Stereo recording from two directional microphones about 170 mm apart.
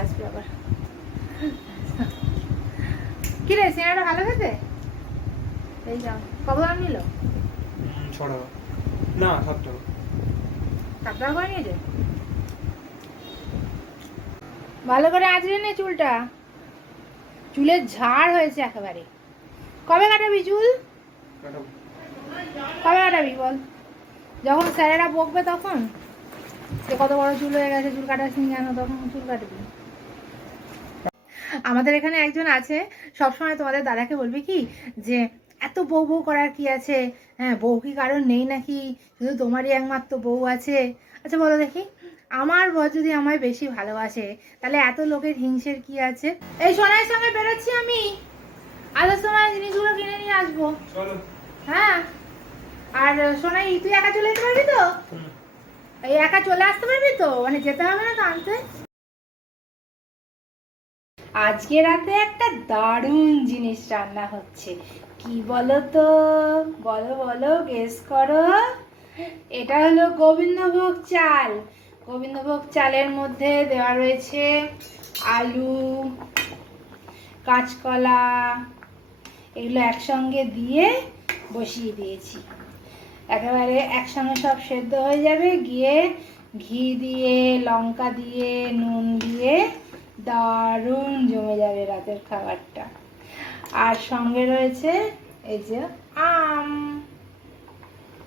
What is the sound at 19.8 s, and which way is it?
A woman's voice, centre (ahead or behind).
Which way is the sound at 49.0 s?
Centre (ahead or behind).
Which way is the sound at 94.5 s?
Centre (ahead or behind).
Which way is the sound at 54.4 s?
15° left (ahead or behind).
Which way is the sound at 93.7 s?
Centre (ahead or behind).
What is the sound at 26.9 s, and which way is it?
A woman's voice, centre (ahead or behind).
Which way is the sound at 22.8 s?
Centre (ahead or behind).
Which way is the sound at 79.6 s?
Centre (ahead or behind).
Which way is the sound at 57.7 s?
15° left (ahead or behind).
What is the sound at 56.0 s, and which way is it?
A woman's voice, centre (ahead or behind).